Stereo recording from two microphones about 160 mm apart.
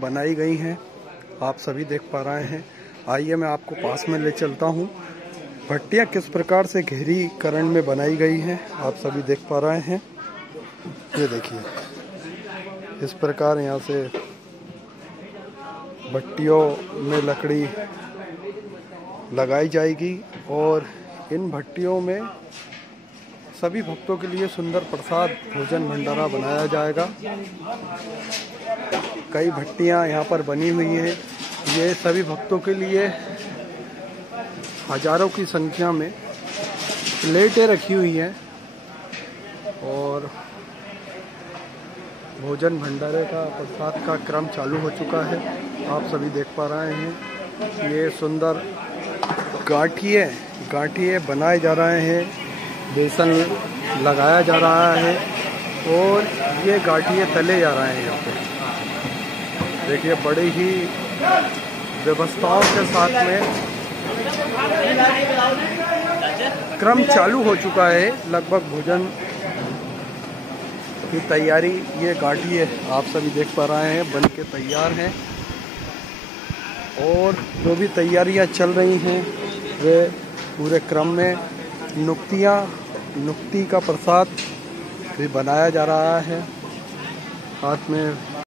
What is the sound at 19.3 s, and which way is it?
Speech, 5° right (ahead or behind).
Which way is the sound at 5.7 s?
15° right (ahead or behind).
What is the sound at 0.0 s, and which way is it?
A man's voice, 15° right (ahead or behind).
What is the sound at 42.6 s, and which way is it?
Speech, 25° right (ahead or behind).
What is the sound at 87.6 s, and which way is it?
Speech, 20° right (ahead or behind).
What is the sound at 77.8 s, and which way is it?
Speech, 15° right (ahead or behind).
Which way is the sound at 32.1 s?
5° right (ahead or behind).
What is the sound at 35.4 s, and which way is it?
Speech, 30° right (ahead or behind).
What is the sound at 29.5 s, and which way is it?
Speech, 15° right (ahead or behind).